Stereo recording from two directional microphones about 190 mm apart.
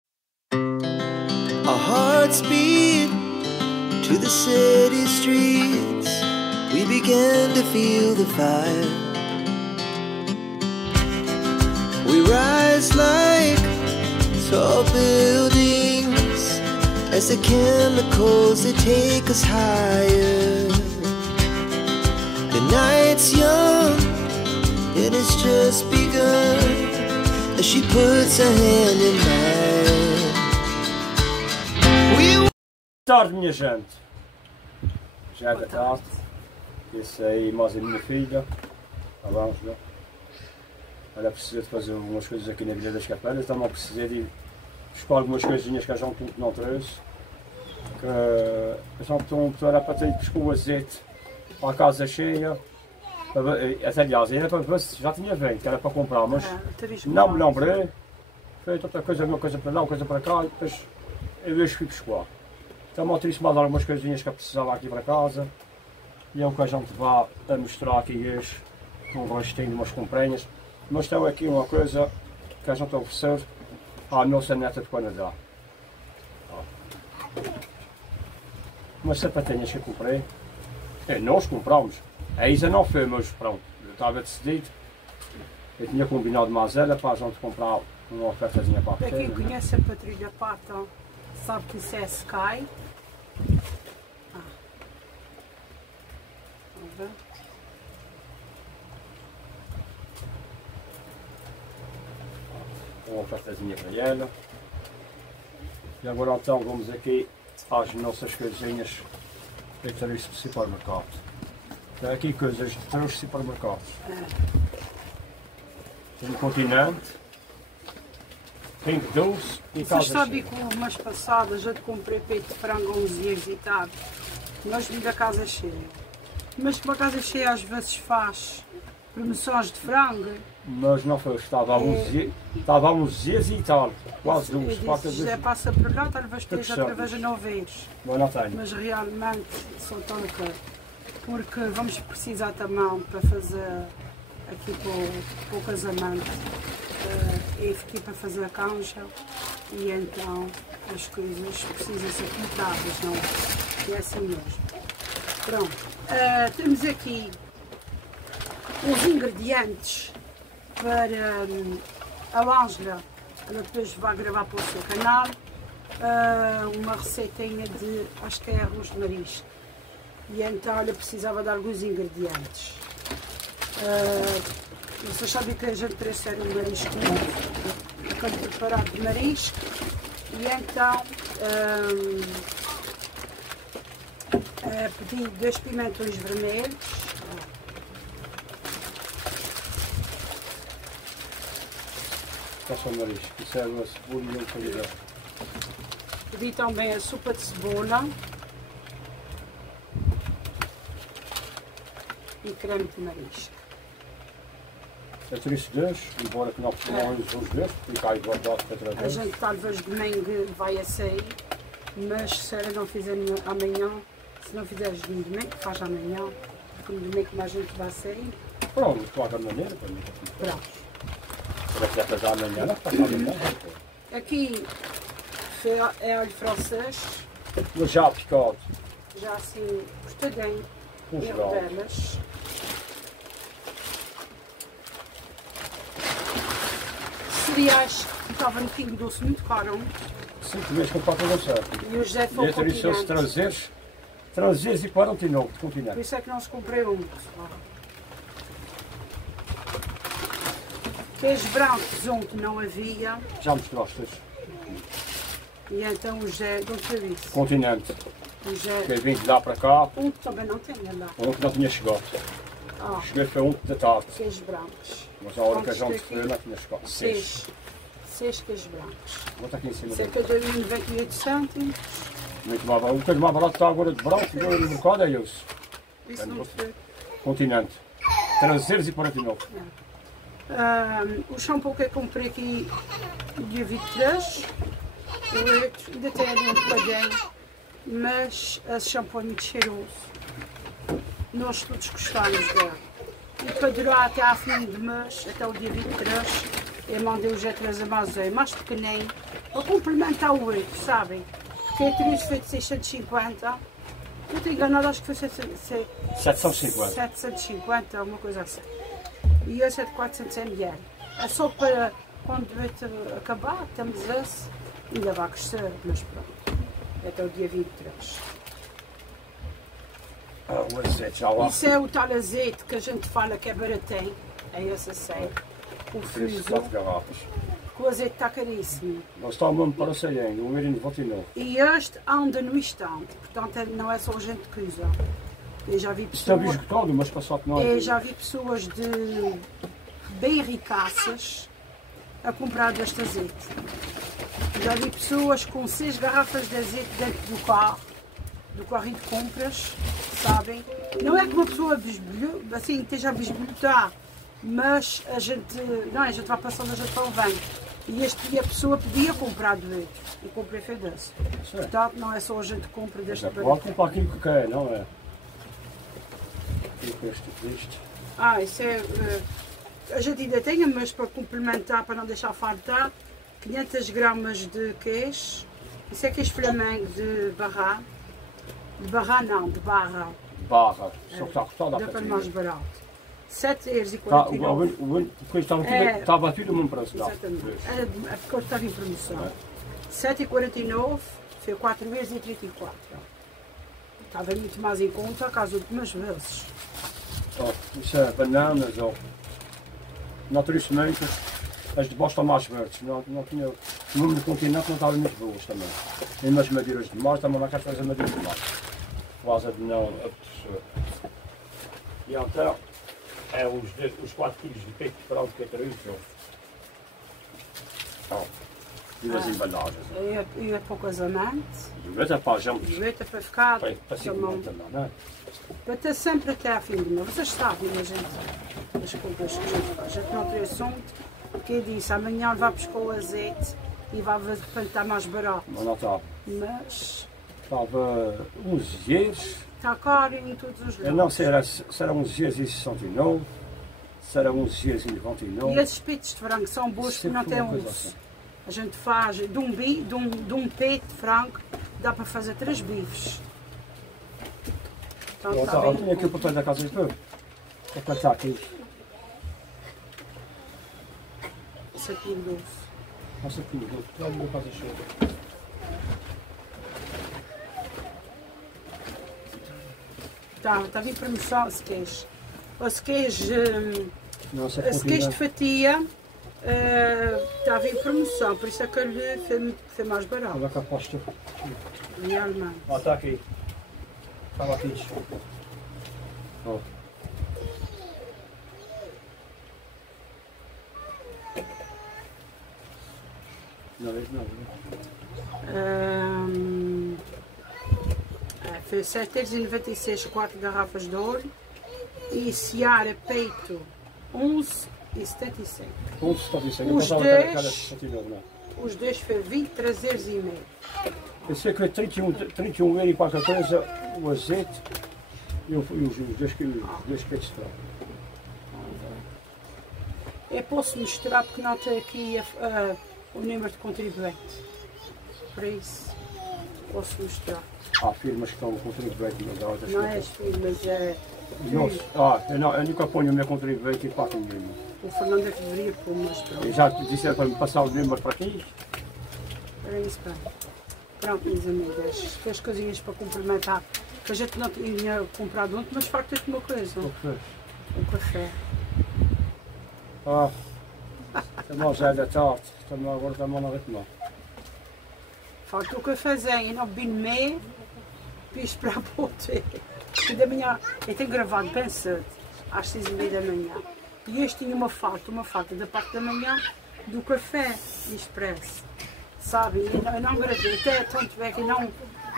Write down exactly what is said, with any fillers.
Our hearts beat to the city streets. We began to feel the fire. We rise like tall buildings as the chemicals, they take us higher. The night's young, it has just begun, as she puts her hand in mine. We Start, minha gente. Já é da tarde. Esse aí mais a minha filha. A Ângela. Ela precisa de fazer algumas coisas aqui na Vila das Capelas. Também precisa de buscar algumas coisinhas que a gente não trouxe. Que a gente era para ter buscar o azeite para a casa cheia. Aliás, era para, já tinha feito, que era para comprar, mas não me lembrei. Feito outra coisa, uma coisa para lá, uma coisa para cá, e depois eu vejo que fui buscar. Então, triste mais algumas coisinhas que eu precisava aqui para casa. E é o que a gente vai a mostrar aqui hoje, um restinho de umas comprinhas. Mas tem aqui uma coisa que a gente ofereceu à nossa neta de Canadá. Umas sapatinhas que eu comprei. É, nós compramos. A Isa não foi, mas pronto, eu estava decidido. Eu tinha combinado mais ela para a gente comprar uma ofertazinha para a pequena. Para quem conhece a Patrulha Pata, sabe que isso é Sky. Ah. Uma ofertazinha para ela. E agora então vamos aqui às nossas coisinhas para ter isto do supermercado. Tem aqui coisas de três supermercados. Tem um Continente, tem doce e casa cheia. Sabe que umas passadas já te comprei peito de frango a onze dias e tal. Nós vimos da casa cheia. Mas para a casa cheia às vezes faz promoções de frango. Mas não foi, estava a onze dias e tal, quase duas, quatro vezes. Já passa por lá, talvez esteja através de nove euros. Mas não tenho. Mas realmente são tão caros. Porque vamos precisar também para fazer aqui para o, para o casamento. Uh, e aqui para fazer a canja. E então as coisas precisam ser pintadas, não é? É assim mesmo. Pronto. Uh, temos aqui os ingredientes para um, a Ângela, ela depois vai gravar para o seu canal, uh, uma receitinha de, acho que é arroz de marisco. E então olha, precisava de alguns ingredientes. Uh, vocês sabem que a gente trouxe um marisco novo, um canto preparado de marisco. E então um, uh, pedi dois pimentões vermelhos. Faça o marisco, isso é uma cebola de qualidade. Pedi também a sopa de cebola e creme de marisco. Eu trouxe dois, embora que não precisamos os dois, porque há igualdade para trazer. A gente talvez domingo vai a sair, mas se ela não fizer amanhã, se não fizeres no domingo, faz amanhã, porque no domingo como a gente vai sair. Pronto, de qualquer maneira, para mim. Pronto. Para que já amanhã, não faz amanhã. Aqui é alho francês. Mas já picado. Já assim, cortadinho. Em rodelas. Cereais que estavam no Pingo Doce muito caro. Sim, mesmo com quatro não certo. E o José foi o continente. Trazeres, trazeres e quarenta e nove de continente. Por isso é que nós comprei um. Queijo branco, presunto não havia. Já mostraste. E então o José, não te disse. Continente. Já... Que vim de lá para cá. Um que também não tinha lá. Um que não tinha chegado. Ah. Cheguei foi um da tarde. Seis brancos. Mas a hora que a gente foi não tinha chegado. Seis. Seis queijos brancos. Bota aqui em cima. Cerca de noventa e oito cêntimos. Muito mais barato. O queijo mais barato está agora de branco. E no mercado é esse. Isso não foi. Continente. trezentos e quarenta e nove. Um, o shampoo que eu comprei aqui dia vinte e três. O outro ainda tem ali um bocadinho. Mas esse shampoo é muito cheiroso. Nós todos gostamos dele. E para durar até ao fim do mês, até o dia vinte e três, eu mandei os três armazéns mais pequenininho para complementar o oito, sabem? Porque eu trouxe foi de seiscentos e cinquenta Tudo enganado, acho que foi setecentos e cinquenta. setecentos e cinquenta, alguma coisa assim. E esse é de quatrocentos mililitros. É só para quando vai acabar, temos esse. Ainda vai crescer, mas pronto. Até o dia vinte e três. Ah, o azeite, já lá. Isso é o tal azeite que a gente fala que é baratinho. É esse assim. O friso. quatro garrafas. O azeite está caríssimo. Nós está mesmo para cem, um euro e noventa e nove. E este anda no instante, portanto não é só gente que usa. Eu já vi pessoas... Está esgotado, mas passado não. Eu já vi pessoas de bem ricaças a comprar deste azeite. Já vi pessoas com seis garrafas de azeite dentro do carro, do carrinho de compras, sabem? Não é que uma pessoa bisbilho, assim, esteja a bisbilhotar, mas a gente, não, a gente vai passando, a gente vai levando. E este, a pessoa podia comprar do outro, e comprei foi desse. Portanto, não é só a gente que compra deste barato. Pode comprar aquilo que quer, não é? Este, ah, isso é, uh, a gente ainda tem, mas para complementar, para não deixar faltar, quinhentas gramas de queijo. Isso é queijo flamengo de barra. De barra não, de barra. Barra, só que está cortado a partir. Dá para mais barato. sete euros e quarenta e nove. Tá, o, o, o queijo estava, é, estava tudo no mesmo preço. Exatamente, é, é porque estava em promoção. É. sete euros e quarenta e nove, foi quatro euros e trinta e quatro. Estava muito mais em conta, caso algumas vezes. Oh, isso é bananas, oh. Naturalmente, as de baixo estão mais verdes. Não, não tinha, mesmo no continente não estavam muito boas também. Tem umas madeiras de mar, também não quero fazer madeiras de mar. Quase de não apetecer. E então, é os, os quatro quilos de peito de frango que é tradição. Oh. E as ah, embalagens. E, e é para o casamento. E o outro é para a gente. E o outro é para ficar. Para, para também, não é? Para ter sempre até à fim de novo. Vocês sabem, a gente, as coisas que a gente faz. A gente não tem assunto, porque eu disse, amanhã vai buscar o azeite e vai de repente estar mais barato. Mas não está. Mas. Estava uns euros. Está caro em todos os lados. Eu não sei, será uns euros e sessenta e nove, será uns euros e noventa e nove. E esses peitos de frango são bons porque não têm osso. Assim. A gente faz de um, bi, de, um, de um peito de frango, dá para fazer três bifes. Então, está bem. Tenho aqui o papel da casa de bebê. Vou cortar aqui. Esse aqui é doce. Esse aqui é doce. Não vou fazer cheio. Está, está bem promoção esse queijo. Esse queijo, esse queijo de fatia. Uh, estava em promoção, por isso é que ele foi, foi mais barato. Olha que aposta. Em alemão. Ó, está aqui. Estava aqui. Ó. Não vejo nada. Um, é, foi sete euros e noventa e seis, quatro garrafas de ouro. E seara peito onze e setenta e cinco. onze e setenta e cinco. Os dois, os dois foi vinte e três euros e meio. Eu sei que é trinta e um euros e qualquer coisa o azeite e os dois peitos de frango. Eu posso misturar porque não tem aqui a, a, o número de contribuinte. Para isso, posso misturar. Há firmas que estão no contribuinte, mas há outras que não. Não é as firmas, é... Nossa, ah, eu, não, eu nunca ponho o meu contribuinte e quatro mil. O Fernando é que deveria pôr, mas pronto. Já te disseram para me passar o número para aqui? Para isso, pá. Pronto, minhas amigas, fez coisinhas para complementar, que a gente não tinha comprado ontem, mas farta de uma coisa. O que fez? Um café. Ah, estamos já da tarde, estamos agora estamos na retomar. Falta o cafezinho, não bebi no meio, para esperar para o outro. Da manhã, eu tenho gravado bem cedo, às seis e meia da manhã. E este tinha uma falta, uma falta da parte da manhã do café expresso. Sabe? Eu não, eu não gravei, até tanto é que não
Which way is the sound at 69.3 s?
25° left (ahead or behind).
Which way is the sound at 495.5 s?
20° right (ahead or behind).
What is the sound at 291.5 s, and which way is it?
Speech, 15° right (ahead or behind).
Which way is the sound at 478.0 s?
20° right (ahead or behind).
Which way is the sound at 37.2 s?
25° left (ahead or behind).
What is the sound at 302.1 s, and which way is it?
Speech, 20° right (ahead or behind).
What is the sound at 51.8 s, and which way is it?
A man's voice, 20° left (ahead or behind).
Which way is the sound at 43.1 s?
15° left (ahead or behind).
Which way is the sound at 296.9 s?
20° right (ahead or behind).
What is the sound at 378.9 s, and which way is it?
Speech, 20° right (ahead or behind).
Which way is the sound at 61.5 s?
20° left (ahead or behind).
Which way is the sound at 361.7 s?
15° right (ahead or behind).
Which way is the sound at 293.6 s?
15° right (ahead or behind).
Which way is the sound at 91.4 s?
15° right (ahead or behind).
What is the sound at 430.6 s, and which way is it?
Speech, 20° right (ahead or behind).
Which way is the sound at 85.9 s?
20° left (ahead or behind).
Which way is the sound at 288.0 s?
15° right (ahead or behind).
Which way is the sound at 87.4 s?
10° left (ahead or behind).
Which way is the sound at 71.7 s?
25° left (ahead or behind).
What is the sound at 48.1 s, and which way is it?
A man's voice, 20° left (ahead or behind).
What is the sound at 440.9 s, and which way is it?
Speech, 20° left (ahead or behind).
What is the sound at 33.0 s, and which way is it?
Speech, 20° left (ahead or behind).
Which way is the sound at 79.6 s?
20° left (ahead or behind).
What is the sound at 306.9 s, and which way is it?
Speech, 15° right (ahead or behind).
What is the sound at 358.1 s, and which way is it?
Speech, 20° right (ahead or behind).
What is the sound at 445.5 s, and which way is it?
Speech, 15° right (ahead or behind).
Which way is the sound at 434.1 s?
20° right (ahead or behind).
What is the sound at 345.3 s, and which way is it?
Speech, 15° right (ahead or behind).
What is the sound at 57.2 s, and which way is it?
A man's voice, 15° left (ahead or behind).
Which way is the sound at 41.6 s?
20° left (ahead or behind).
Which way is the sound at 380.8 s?
25° left (ahead or behind).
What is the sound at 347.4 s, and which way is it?
Speech, 15° right (ahead or behind).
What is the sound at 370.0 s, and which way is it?
Speech, 20° right (ahead or behind).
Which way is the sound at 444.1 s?
25° left (ahead or behind).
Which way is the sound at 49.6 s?
20° left (ahead or behind).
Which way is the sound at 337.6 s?
15° right (ahead or behind).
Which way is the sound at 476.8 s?
20° right (ahead or behind).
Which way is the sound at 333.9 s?
20° right (ahead or behind).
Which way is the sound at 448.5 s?
15° right (ahead or behind).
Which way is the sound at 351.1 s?
20° right (ahead or behind).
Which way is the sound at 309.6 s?
15° right (ahead or behind).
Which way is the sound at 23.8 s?
Centre (ahead or behind).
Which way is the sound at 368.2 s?
20° right (ahead or behind).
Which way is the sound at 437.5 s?
25° left (ahead or behind).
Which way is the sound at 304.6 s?
15° right (ahead or behind).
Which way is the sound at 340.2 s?
15° right (ahead or behind).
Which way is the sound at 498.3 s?
20° right (ahead or behind).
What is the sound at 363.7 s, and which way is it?
Speech, 25° left (ahead or behind).